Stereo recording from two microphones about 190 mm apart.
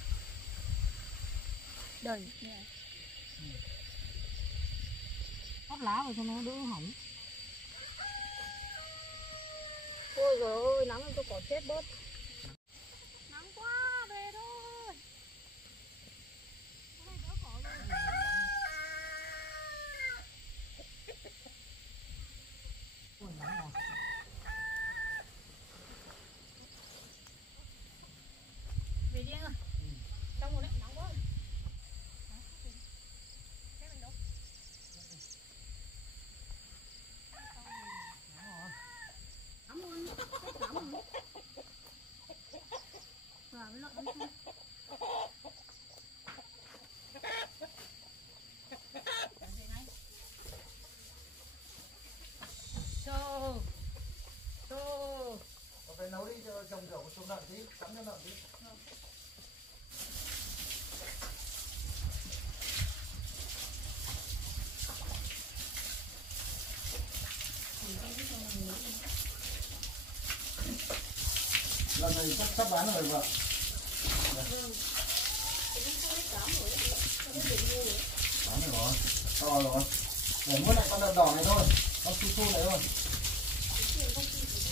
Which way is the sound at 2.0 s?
10° right (ahead or behind).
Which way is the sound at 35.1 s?
35° right (ahead or behind).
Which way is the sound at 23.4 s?
70° right (ahead or behind).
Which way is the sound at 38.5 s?
5° right (ahead or behind).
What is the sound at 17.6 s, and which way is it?
Crowing, 60° left (ahead or behind).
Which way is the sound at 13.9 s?
20° right (ahead or behind).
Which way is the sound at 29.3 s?
10° right (ahead or behind).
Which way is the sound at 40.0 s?
30° left (ahead or behind).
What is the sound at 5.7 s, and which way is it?
Speech, 5° right (ahead or behind).